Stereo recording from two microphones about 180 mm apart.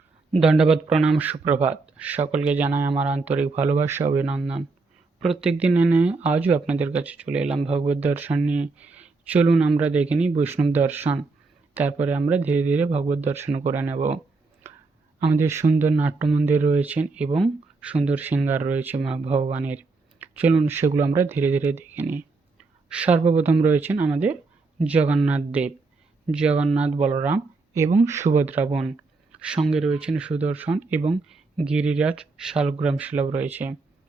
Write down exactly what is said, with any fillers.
দণ্ডবাদ প্রণাম, সুপ্রভাত। সকলকে জানাই আমার আন্তরিক ভালোবাসা, অভিনন্দন। প্রত্যেক দিন এনে আজও আপনাদের কাছে চলে এলাম ভগবত দর্শন নিয়ে। চলুন আমরা দেখে নিই বৈষ্ণব দর্শন, তারপরে আমরা ধীরে ধীরে ভগবত দর্শন করে নেব। আমাদের সুন্দর নাট্য মন্দির রয়েছেন এবং সুন্দর সিঙ্গার রয়েছে ভগবানের। চলুন সেগুলো আমরা ধীরে ধীরে দেখে নিই। সর্বপ্রথম রয়েছেন আমাদের জগন্নাথ দেব, জগন্নাথ, বলরাম এবং সুভদ্রা বোন। সঙ্গে রয়েছেন সুদর্শন এবং গিরিরাজ শালগ্রাম শিলাও রয়েছে।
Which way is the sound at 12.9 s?
40° right (ahead or behind).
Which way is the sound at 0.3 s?
5° right (ahead or behind).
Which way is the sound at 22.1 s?
5° right (ahead or behind).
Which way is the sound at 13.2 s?
15° right (ahead or behind).